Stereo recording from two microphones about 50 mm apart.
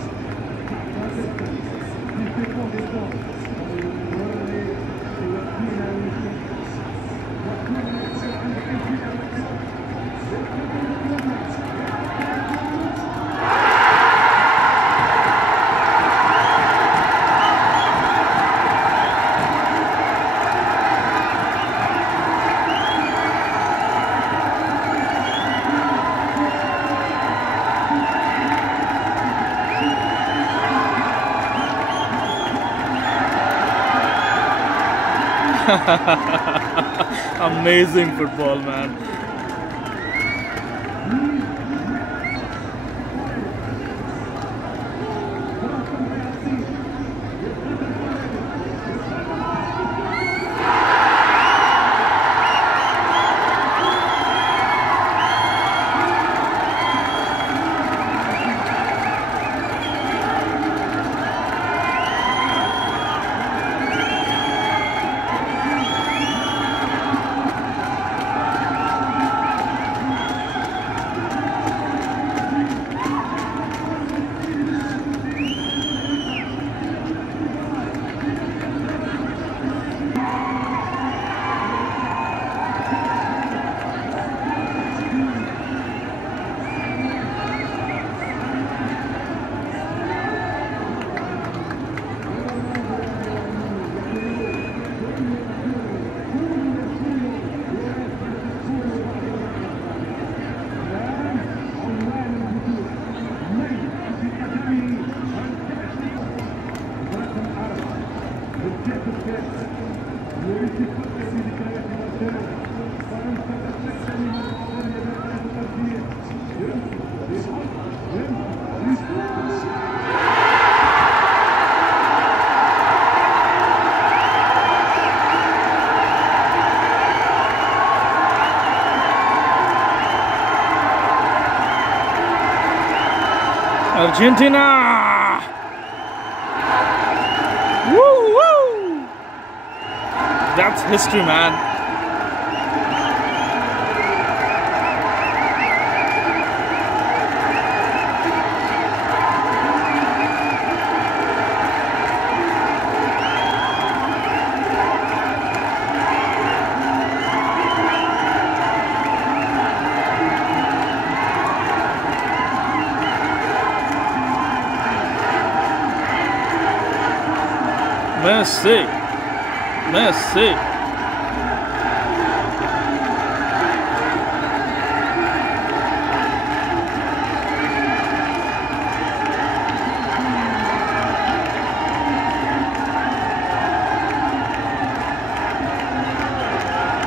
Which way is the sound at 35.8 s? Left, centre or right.
Centre.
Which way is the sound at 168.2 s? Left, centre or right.
Left.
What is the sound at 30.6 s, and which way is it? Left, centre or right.
Crowd, right.